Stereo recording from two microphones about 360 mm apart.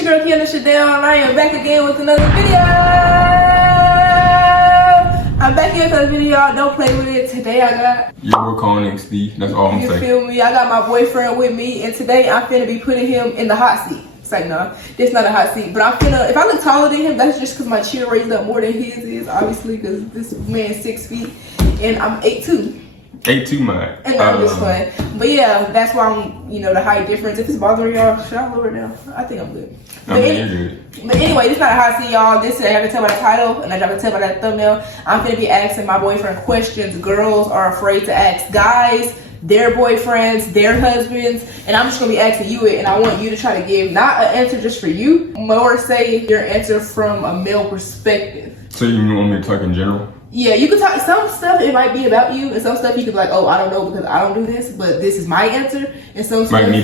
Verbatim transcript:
Girl Kiana Shadell, and I am back again with another video. I'm back here with another video. Don't play with it. Today I got your Cone X D. That's all I'm saying. You feel me? I got my boyfriend with me, and today I'm finna be putting him in the hot seat. It's like, no, this not a hot seat, but I'm finna. If I look taller than him, that's just because my chin raised up more than his is, obviously, because this man's six feet and I'm eight two. eight two, man. And I'm um, just playing. But yeah, that's why I'm, you know, the height difference. If it's bothering y'all, should I lower it down? I think I'm good. But, I mean, any, you're good. But anyway, this is not a hot seat, y'all. This is, I can tell by the title, and I can tell by that thumbnail, I'm gonna be asking my boyfriend questions girls are afraid to ask guys, their boyfriends, their husbands, and I'm just gonna be asking you it, and I want you to try to give not an answer just for you, more say your answer from a male perspective. So you want me to talk in general? Yeah, you could talk some stuff, it might be about you, and some stuff you could be like, oh, I don't know because I don't do this, but this is my answer, and some stuff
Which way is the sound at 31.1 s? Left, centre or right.
Centre.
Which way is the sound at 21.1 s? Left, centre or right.
Centre.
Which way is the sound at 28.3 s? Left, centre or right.
Centre.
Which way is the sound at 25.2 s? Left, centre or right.
Centre.